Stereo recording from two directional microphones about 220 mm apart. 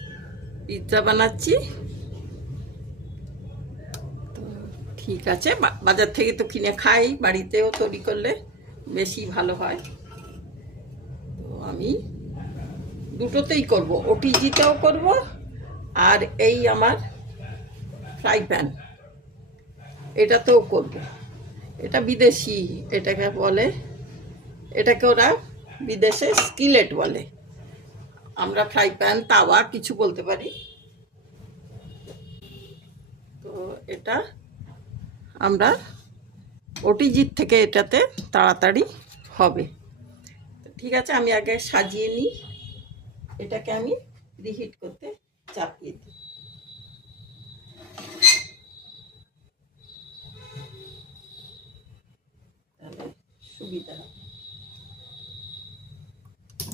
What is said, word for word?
Pizza বানাচ্ছি। তো ঠিক আছে, বাজার থেকে তো কিনে খাই, বাড়িতেও তৈরি করলে বেশি ভালো হয়। তো আমি দুটোতেই করব, ওটিজিতেও করব আর এই আমার ফ্রাই প্যান এটাতেও করব। এটা বিদেশি, এটাকে বলে, এটাকে ওরা বিদেশে স্কিলেট বলে, আমরা ফ্রাই প্যান তাওয়া কিছু বলতে পারি। তো এটা আমরা ওটিজির থেকে এটাতে তাড়াতাড়ি হবে। ঠিক আছে, আমি আগে সাজিয়ে নিই। এটাকে আমি রিহিট করতে চাপিয়ে দিই। তাহলে সুবিধা হবে।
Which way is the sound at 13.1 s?
45° right (ahead or behind).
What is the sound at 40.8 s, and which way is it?
A woman's voice, 50° right (ahead or behind).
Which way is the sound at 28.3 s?
50° right (ahead or behind).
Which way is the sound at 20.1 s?
45° right (ahead or behind).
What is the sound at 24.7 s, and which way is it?
A man's voice, 35° right (ahead or behind).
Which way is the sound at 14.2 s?
30° right (ahead or behind).